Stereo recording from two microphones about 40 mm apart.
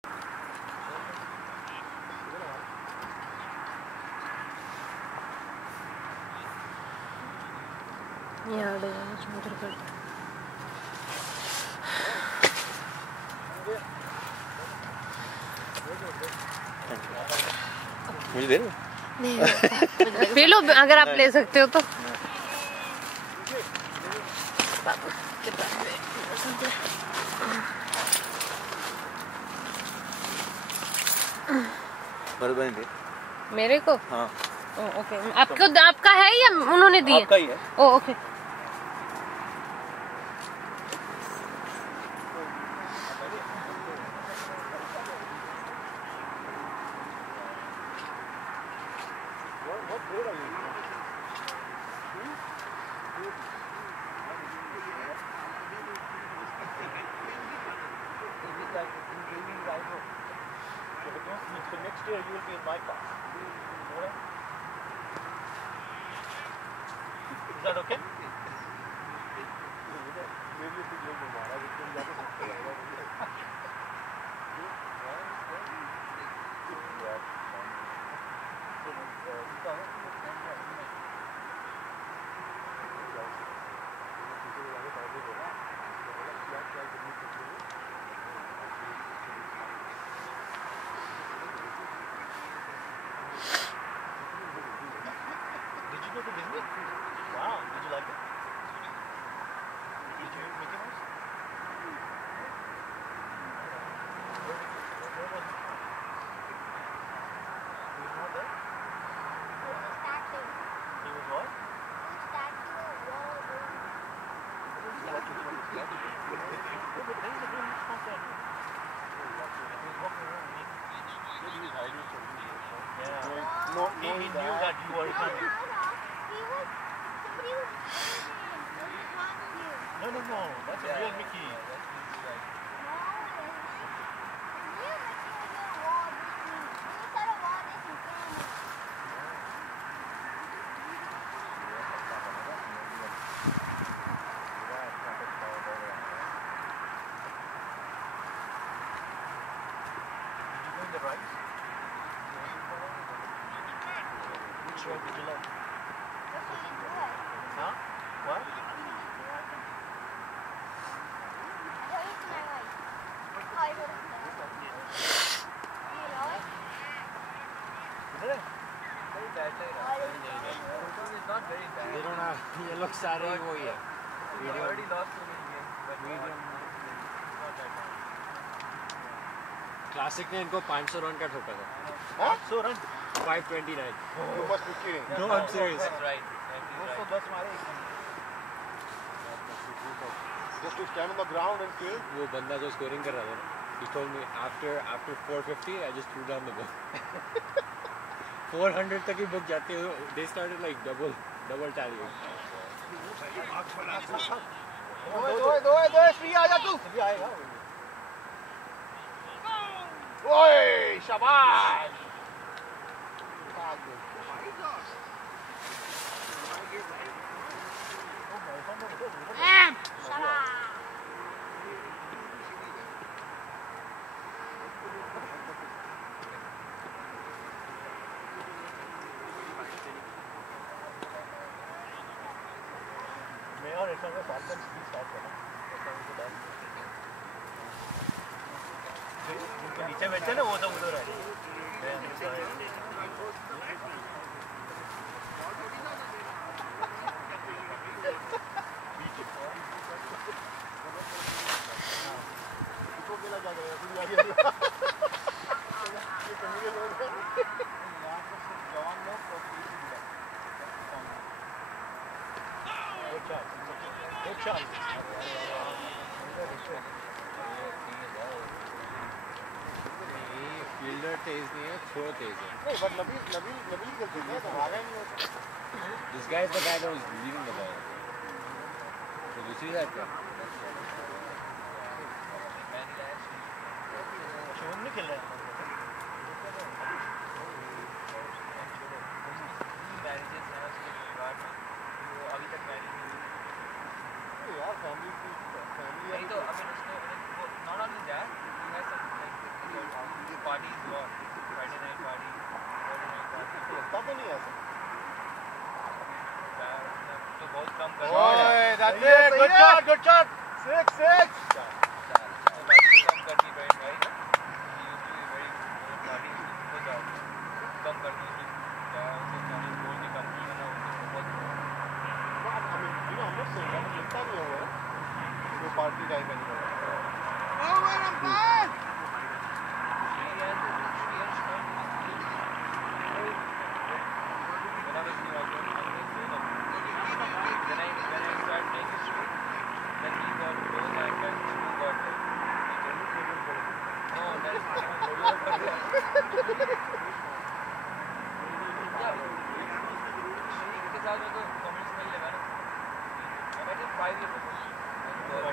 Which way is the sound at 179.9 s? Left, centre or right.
Left.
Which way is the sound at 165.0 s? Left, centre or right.
Centre.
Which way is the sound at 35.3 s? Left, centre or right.
Right.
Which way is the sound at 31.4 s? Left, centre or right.
Centre.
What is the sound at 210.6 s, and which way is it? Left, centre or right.
Speech, left.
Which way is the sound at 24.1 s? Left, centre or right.
Right.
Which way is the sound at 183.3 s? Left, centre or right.
Left.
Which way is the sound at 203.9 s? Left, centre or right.
Centre.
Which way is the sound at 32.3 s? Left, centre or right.
Left.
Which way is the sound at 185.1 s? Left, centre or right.
Left.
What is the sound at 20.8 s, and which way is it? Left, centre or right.
Speech, right.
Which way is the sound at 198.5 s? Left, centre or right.
Left.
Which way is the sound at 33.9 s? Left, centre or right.
Left.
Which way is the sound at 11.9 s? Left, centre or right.
Centre.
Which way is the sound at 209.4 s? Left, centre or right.
Left.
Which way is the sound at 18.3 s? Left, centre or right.
Left.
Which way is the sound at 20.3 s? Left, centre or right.
Centre.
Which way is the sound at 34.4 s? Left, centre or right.
Centre.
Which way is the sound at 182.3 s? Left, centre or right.
Centre.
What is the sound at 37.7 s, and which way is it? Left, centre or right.
Speech, right.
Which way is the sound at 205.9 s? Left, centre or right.
Centre.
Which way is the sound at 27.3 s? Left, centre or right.
Centre.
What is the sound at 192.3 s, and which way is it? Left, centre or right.
Speech, left.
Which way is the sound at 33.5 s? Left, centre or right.
Centre.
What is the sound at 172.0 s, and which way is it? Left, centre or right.
Speech, left.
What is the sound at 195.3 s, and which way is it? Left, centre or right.
Speech, left.